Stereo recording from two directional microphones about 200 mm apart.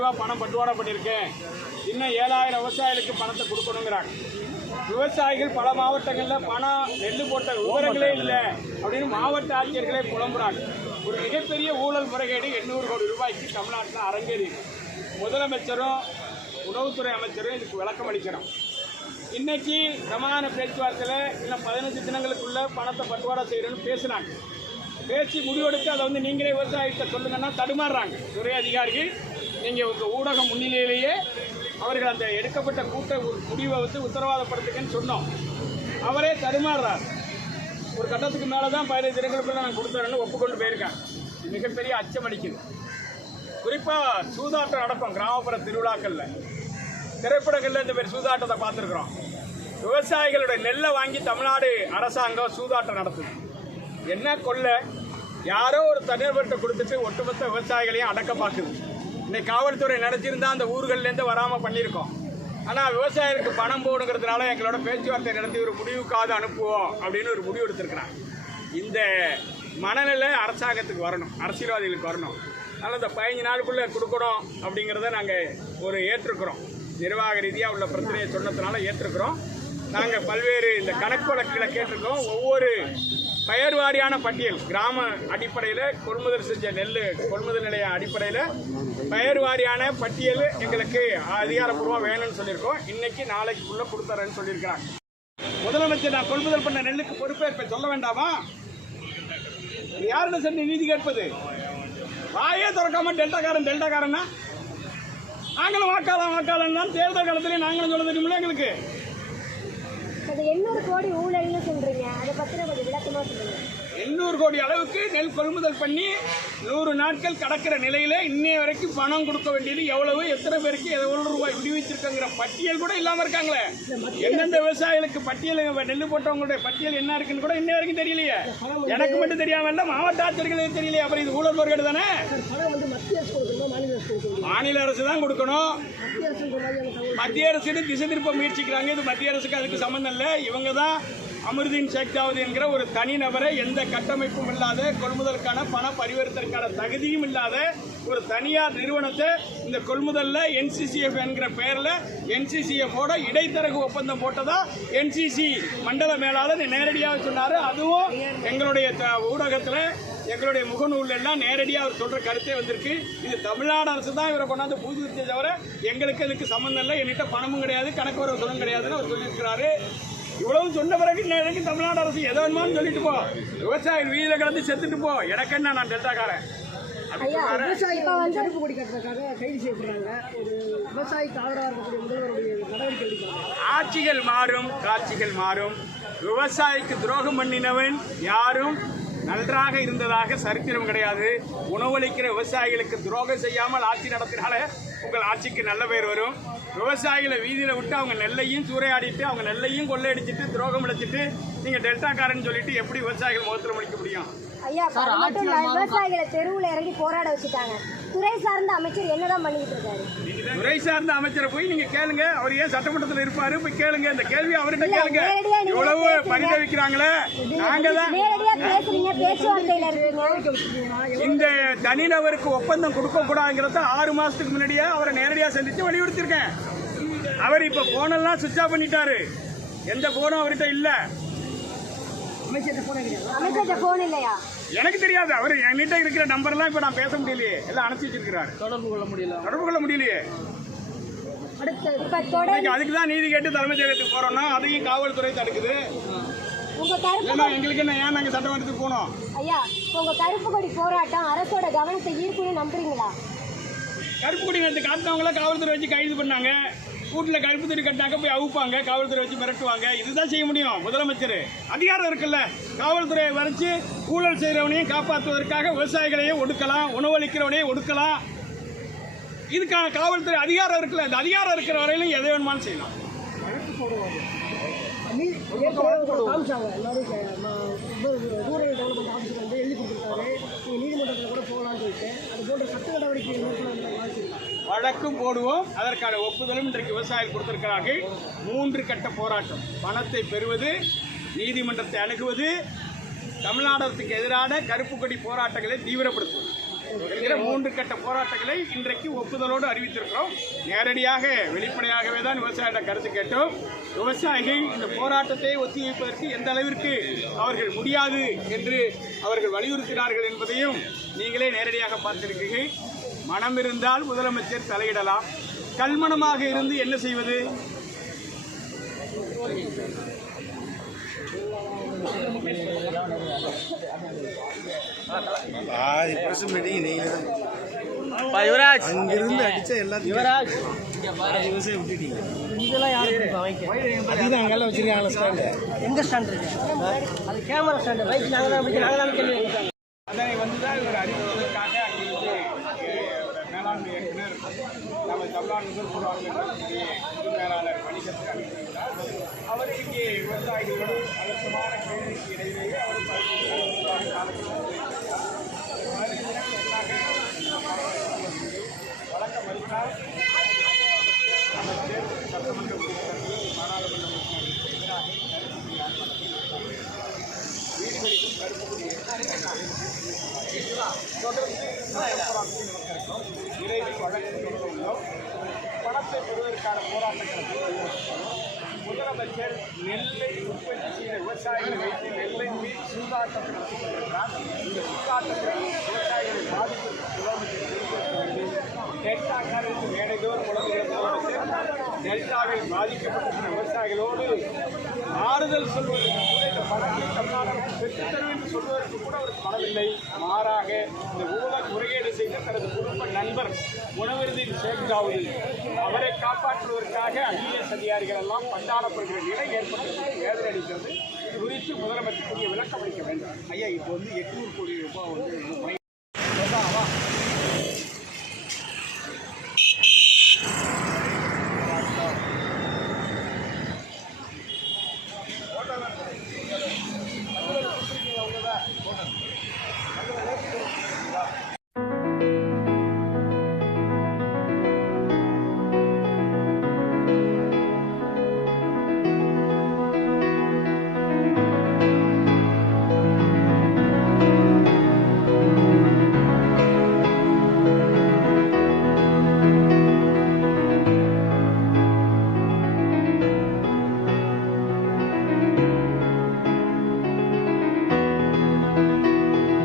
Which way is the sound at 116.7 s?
Centre (ahead or behind).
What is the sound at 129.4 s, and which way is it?
A man's voice, 5° right (ahead or behind).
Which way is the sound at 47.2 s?
Centre (ahead or behind).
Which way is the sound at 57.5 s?
Centre (ahead or behind).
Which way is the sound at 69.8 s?
Centre (ahead or behind).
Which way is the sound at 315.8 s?
Centre (ahead or behind).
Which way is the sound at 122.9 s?
Centre (ahead or behind).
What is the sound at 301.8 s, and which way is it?
A man's voice, 25° left (ahead or behind).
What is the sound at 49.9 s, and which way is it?
A man's voice, 5° left (ahead or behind).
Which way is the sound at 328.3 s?
5° left (ahead or behind).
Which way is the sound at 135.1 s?
Centre (ahead or behind).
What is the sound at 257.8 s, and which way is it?
A man's voice, 30° left (ahead or behind).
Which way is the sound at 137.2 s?
Centre (ahead or behind).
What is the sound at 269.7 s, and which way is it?
A man's voice, centre (ahead or behind).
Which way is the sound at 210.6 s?
10° right (ahead or behind).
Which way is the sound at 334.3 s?
35° left (ahead or behind).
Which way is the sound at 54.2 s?
5° left (ahead or behind).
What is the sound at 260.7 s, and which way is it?
A man's voice, 25° left (ahead or behind).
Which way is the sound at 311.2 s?
Centre (ahead or behind).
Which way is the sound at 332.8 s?
10° left (ahead or behind).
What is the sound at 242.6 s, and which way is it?
A man's voice, 5° right (ahead or behind).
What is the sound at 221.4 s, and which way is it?
A man's voice, 10° right (ahead or behind).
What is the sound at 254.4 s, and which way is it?
A man's voice, 30° left (ahead or behind).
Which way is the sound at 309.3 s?
5° left (ahead or behind).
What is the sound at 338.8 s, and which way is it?
A man's voice, 15° left (ahead or behind).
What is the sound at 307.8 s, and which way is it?
A man's voice, centre (ahead or behind).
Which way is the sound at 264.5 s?
Centre (ahead or behind).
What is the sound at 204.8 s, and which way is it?
A woman's voice, 20° right (ahead or behind).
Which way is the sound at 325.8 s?
35° left (ahead or behind).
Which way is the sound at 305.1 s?
Centre (ahead or behind).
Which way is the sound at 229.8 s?
10° right (ahead or behind).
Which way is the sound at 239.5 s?
10° right (ahead or behind).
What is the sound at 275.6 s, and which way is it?
Speech, 45° left (ahead or behind).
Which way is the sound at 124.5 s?
Centre (ahead or behind).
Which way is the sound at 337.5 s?
5° left (ahead or behind).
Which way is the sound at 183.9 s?
10° right (ahead or behind).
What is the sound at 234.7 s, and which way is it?
A man's voice, 10° right (ahead or behind).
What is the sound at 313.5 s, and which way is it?
A man's voice, centre (ahead or behind).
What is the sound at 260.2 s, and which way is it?
A man's voice, centre (ahead or behind).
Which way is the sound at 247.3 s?
Centre (ahead or behind).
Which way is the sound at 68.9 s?
Centre (ahead or behind).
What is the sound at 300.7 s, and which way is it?
A man's voice, centre (ahead or behind).